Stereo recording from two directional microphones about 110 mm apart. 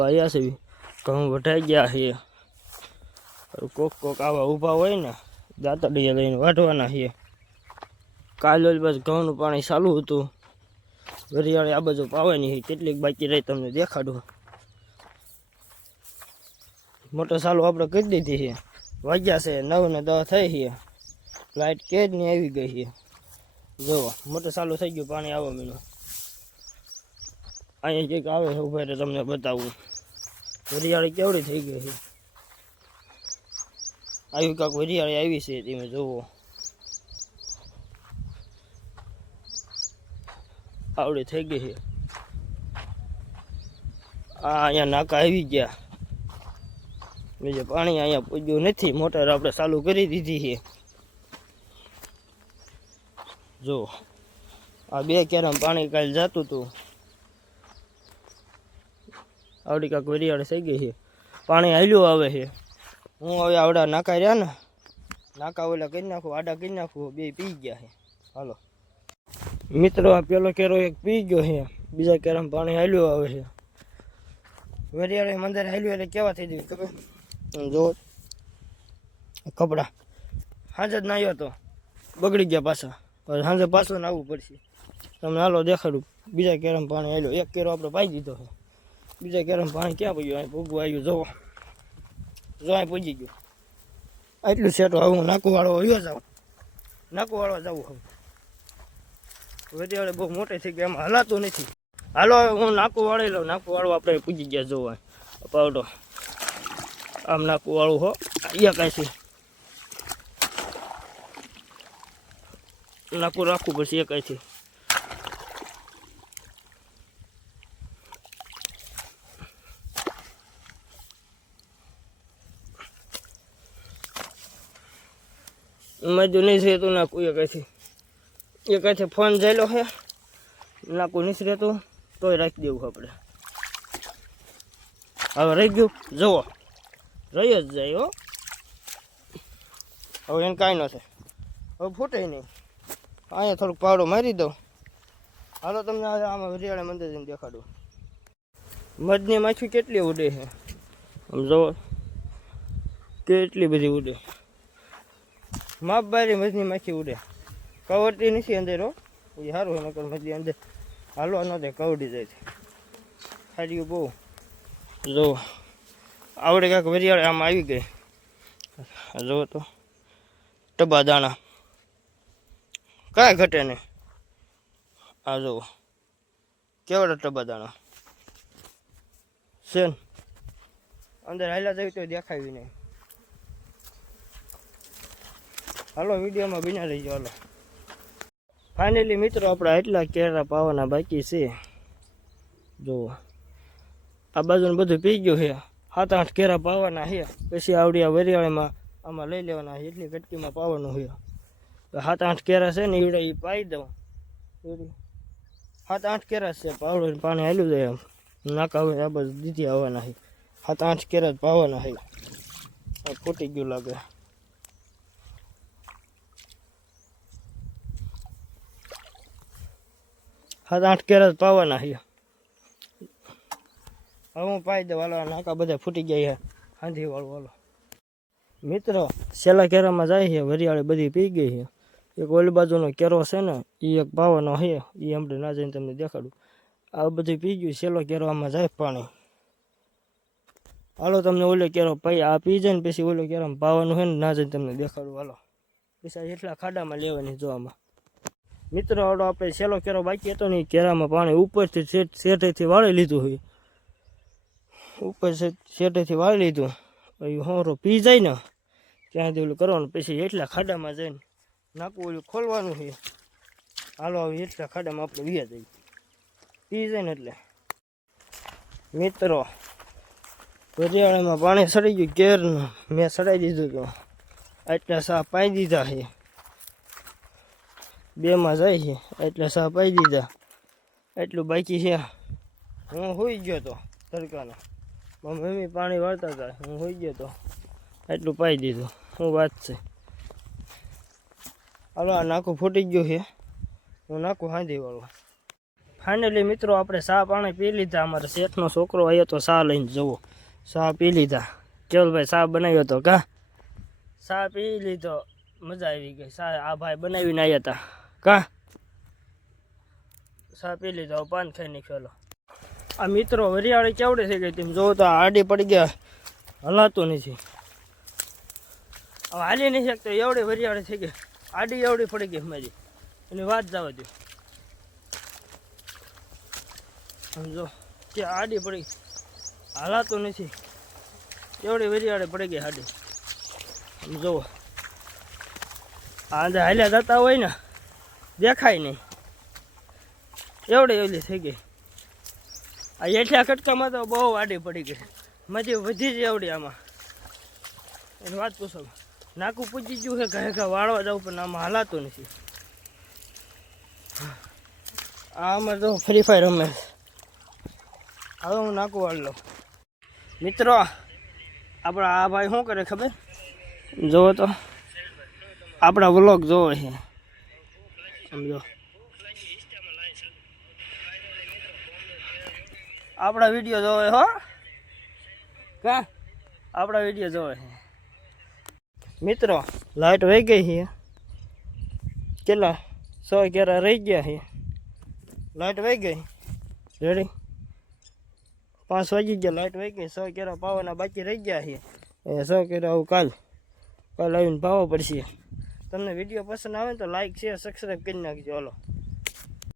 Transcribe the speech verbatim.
आया से घऊं वढाई गया है और कोक कोक आवा ऊभा होय ने दातड़िया लईने वाढवाना है। काल बस घऊं पाणी चालू हतुं वरियाળી आ बाजू पाવાની है કેટલીક બાકી રહી તમને દેખાડું। मोटर चालू આપણે કરી દીધી છે વાગ્યા છે નવ ને દસ થઈ છે લાઈટ કેજ ની આવી ગઈ છે। જો મોટર ચાલુ થઈ ગયું પાણી આવવા માંડ્યું અહીંયા કંઈક આવે છે ઉભા રહે તમને બતાવું વરિયાળી કેવડી થઈ ગઈ છે। આવી કાંક વરિયાળી આવી છે તમે જુઓ आवड़ी थी गई है। आ नाका आई गया बीजे पानी अँ पूज्यू नहीं मोटर आप चालू करी दीधी है। जो आ बे क्यारा पानी काल जातु तू आवड़ी काक वरियाળી थी गई है पानी हाल्यू आवे है। हूँ हवे आवड़ा नाका रहा ने नाका ओला कर नाखू आडा कर नाखू बे पी गया है। हालो मित्रों आ पेलो केरो एक पी गयो है बीजा केरा पानी हाल्यू आवे है। वरियाળી मंदिर हाल्यू एटले केवा थई गई खबर जो कपड़ा हाज ज नायो तो बगड़ी गया पाछा पर हाजे पाछो नावू पड़शे तमने हालो देखाडू। बीजा केरा पानी हाल्यो एक केरो आपणे पाई दीधो है बीजा केरा पानी क्या पड्यो आ भोगवा आव्यो जो जो आ पहुंची गयो आटलू सेटो हूँ नाकू वाळो वयो जाऊं नाकू वाळो जाऊं हूँ वरियाળી बहुत मोटे थी गई एम हलातो नहीं। हालो हूँ नाकू वाળી लऊं नाकू वाळो आपणे पूजी गया जो पावडो आम नाकू वाळू हो या कांई नाकू राखू पछी ए कांई मजू नहीं से तो नाकू ये कहीं ये कहीं फोन जायलो है नाकू नहीं से तो तो राख देव अपने हवे रही गयु जो रही ज जाए हो हवे एने कांई न थाय हवे फूटे नहीं अँ थोड़क पावड़ो मारी दऊं। हालो तमने आम वरियाળી मंदिर जईने देखाडू मधनी माछी केटली उडे है आम जो केटली बधी उडे माप बारी मछली माखी उड़े कवड़ती नहीं अंदर हो ये सारू है नकर मछली अंदर हालवा न दे कवड़ी जाए खाली बहु जो आवड़े क्या वरियाળી आम आई गई जो तो टबा दाणा क्या घटे ने आ जो केवड़ा टबा दाणा सेन अंदर हाला जाए तो देखावी नहीं। हालो वीडियो में बना रही हालो फाइनली मित्रों अपना एटला केरा पावाना बाकी से जो आ बाजू बधु पी गयो है सात आठ केरा पावाना है पछी आवड़ी आ वरियाળી में आमा लई लेवाना है एटली कटकी में पावानुं है सात आठ केरा से ने एवडा ई पाई दऊं सात आठ केरा से पावडो पानी हाल्यू जाए नाका हवे आ बाजू दीधी आववाना है सात आठ केरा पावाना है फूटी गयो लागे। સાત આઠ કેરેટ પાવાના છે. હવે હું પાઈ દે વાલો, નાકા બધા ફૂટી ગયા છે હાંધી વાળું. વાલો મિત્રો છેલ્લા કેરામાં જાય છે, વરિયાળી બધી પી ગઈ છે. એક ઓલી બાજુનો કેરો છે ને એ એક પાવાનો છે, એ હમણાં ના જઈને તમને દેખાડું. આ બધું પી ગયું, છેલ્લો કેરો આમાં જાય પાણી. હાલો તમને ઓલો કેરો પાઈ આ પી જાય ને પછી ઓલો કેરામાં પાવાનું છે ને ના જઈને તમને દેખાડું. હાલો પછી એટલા ખાડામાં લેવાની જોવામાં. મિત્રો આવડો આપણે છેલ્લો કેરો બાકી હતો ને એ કેરામાં પાણી ઉપરથી શેઠેથી વાળી લીધું હોય, ઉપર શેઠેથી વાળી લીધું. હોરો પી જાય ને ત્યાં ઓલું કરવાનું, પછી એટલા ખાડામાં જઈને નાકું ઓલું ખોલવાનું છે. હાલો હવે એટલા ખાડામાં આપણે વ્યા જઈએ, પી જાય ને એટલે. મિત્રો વરિયાળીમાં પાણી સડી ગયું કેરનું, મેં સડાઈ દીધું હતું. એટલા સા પાઈ દીધા છે, બેમાં જાય છે એટલા સા પાઈ દીધા. એટલું બાકી છે. હું હોઈ ગયો તો તડકાનો, મારી મમ્મી પાણી વાળતા હતા, હું હોઈ ગયો તો એટલું પાઈ દીધું. શું વાત છે. હાલો આ નાકું ફૂટી ગયું છે, હું નાકું હાંધી વાળું. ફાઇનલી મિત્રો આપણે સા પાણી પી લીધા. અમારા શેઠનો છોકરો આવ્યો તો સા લઈને જવો, સા પી લીધા. કેવલભાઈ સા બનાવ્યો હતો કા, સા પી લીધો, મજા આવી ગઈ. સા આ ભાઈ બનાવીને આવ્યા હતા કા, સા પી લીધો, પાન ખાઈ નીકળેલો. આ મિત્રો વરિયાળી કેવડી થઈ ગઈ તેમ જોવો તો આડી પડી ગયા, હલાતું નથી. હવે હાલી નહીં શકતો એવડી વરિયાળી થઈ ગઈ, આડી એવડી પડી ગઈ મારી, એની વાત જવા દો. સમજો કે આડી પડી, હાલાતું નથી, એવડી વરિયાળી પડી ગઈ આડી. સમજો આંધે હાલ્યા જતા હોય ને દેખાય નહીં, એવડી એવડી થઈ ગઈ. આ એટલા કટકામાં તો બહુ આડી પડી ગઈ, મજી વધી જ એવડી. આમાં એની વાત પૂછો, નાકું પૂજી ગયું છે, ઘરે ઘા વાળવા જવું પણ આમાં હાલાતું નથી. આમાં તો ફ્રી ફાયર રમે. હવે હું નાકું વાળ લઉં. મિત્રો આપણા આ ભાઈ શું કરે ખબર, જોવો તો આપણા વ્લોગ જોવે છે. સમજો આપણા વિડીયો જોવે હો કા, આપણા વિડીયો જોવે છે. મિત્રો લાઈટ વહી ગઈ છે, કેટલા સો કેરા રહી ગયા છે. લાઈટ વહી ગઈ, રેડી પાંચ વાગી ગયા, લાઈટ વહી ગઈ. સો કેરા પાવાના બાકી રહી ગયા છે. એ સો કેરા આવું કાલ કાલ આવીને પાવા પડશે. તમને વિડીયો પસંદ આવે તો લાઈક શેર સબસ્ક્રાઈબ કરી નાખજો. હાલો.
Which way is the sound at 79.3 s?
5° right (ahead or behind).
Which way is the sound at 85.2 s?
10° right (ahead or behind).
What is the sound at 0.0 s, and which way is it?
Speech, 55° right (ahead or behind).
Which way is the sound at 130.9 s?
20° right (ahead or behind).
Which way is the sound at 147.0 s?
20° left (ahead or behind).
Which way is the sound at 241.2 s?
20° right (ahead or behind).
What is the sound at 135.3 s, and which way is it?
Speech, 5° right (ahead or behind).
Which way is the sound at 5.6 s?
15° right (ahead or behind).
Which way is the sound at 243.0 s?
25° right (ahead or behind).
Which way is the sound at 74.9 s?
20° left (ahead or behind).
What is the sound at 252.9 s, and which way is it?
A man's voice, 5° right (ahead or behind).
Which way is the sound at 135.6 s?
20° right (ahead or behind).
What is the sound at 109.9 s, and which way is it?
Rowboat, 30° left (ahead or behind).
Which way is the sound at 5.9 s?
40° right (ahead or behind).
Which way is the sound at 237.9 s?
15° right (ahead or behind).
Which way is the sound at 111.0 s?
10° left (ahead or behind).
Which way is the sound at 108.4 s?
5° left (ahead or behind).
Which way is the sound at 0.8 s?
20° right (ahead or behind).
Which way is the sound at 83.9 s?
15° left (ahead or behind).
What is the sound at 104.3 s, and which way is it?
Speech, 5° right (ahead or behind).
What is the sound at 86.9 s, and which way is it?
Speech, 35° right (ahead or behind).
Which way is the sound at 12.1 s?
55° right (ahead or behind).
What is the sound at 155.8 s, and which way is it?
Speech, 15° left (ahead or behind).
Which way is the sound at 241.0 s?
40° right (ahead or behind).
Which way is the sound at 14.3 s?
20° right (ahead or behind).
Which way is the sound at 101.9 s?
15° left (ahead or behind).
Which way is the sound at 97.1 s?
15° left (ahead or behind).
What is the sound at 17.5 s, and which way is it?
Speech, 25° right (ahead or behind).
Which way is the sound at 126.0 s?
5° right (ahead or behind).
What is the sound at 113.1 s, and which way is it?
Speech, 15° right (ahead or behind).